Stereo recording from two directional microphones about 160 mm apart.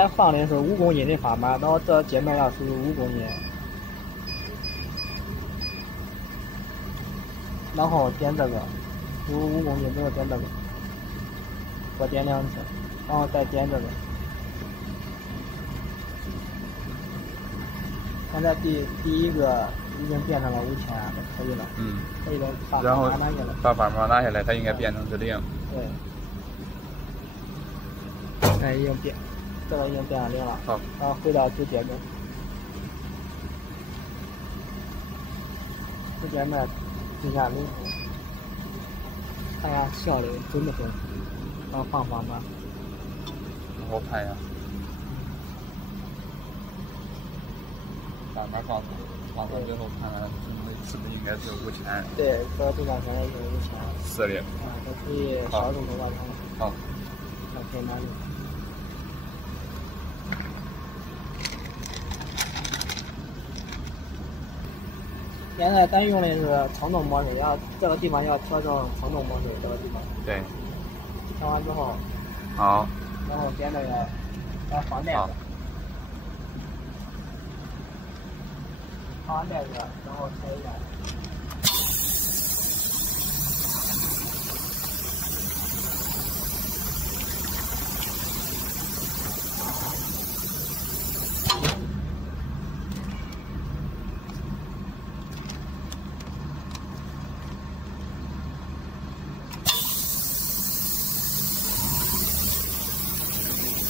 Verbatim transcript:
放的是五公斤的砝码，然后这接麦料是五公斤，然后点这个，有五公斤之后点这个，多点两次，然后再点这个。现在第第一个已经变成了五千，可以了。嗯。可以了，把砝码拿下来。把砝码拿下来，它应该变成是零。对。哎，已经变。这个已经变成零了，好，然后回到主节中，主节麦停下轮头，看一下效率准不准，然后放砝码。我看一下，砝码放上，放上之后看看是不是应该是五千。对，这个对象现在是五千。是的。啊，这可以小钟头完成。好。那可以拿走。现在咱用的是冲动模式，要这个地方要调成冲动模式，这个地方。对。调完之后。好。然后点这个，来放袋子。放完袋子，然后拆一下。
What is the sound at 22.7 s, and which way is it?
Speech, 60° left (ahead or behind).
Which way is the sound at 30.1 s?
40° left (ahead or behind).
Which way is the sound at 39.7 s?
55° left (ahead or behind).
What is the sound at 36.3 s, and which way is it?
Speech, 30° left (ahead or behind).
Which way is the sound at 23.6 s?
5° right (ahead or behind).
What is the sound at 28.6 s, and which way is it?
Speech, 75° left (ahead or behind).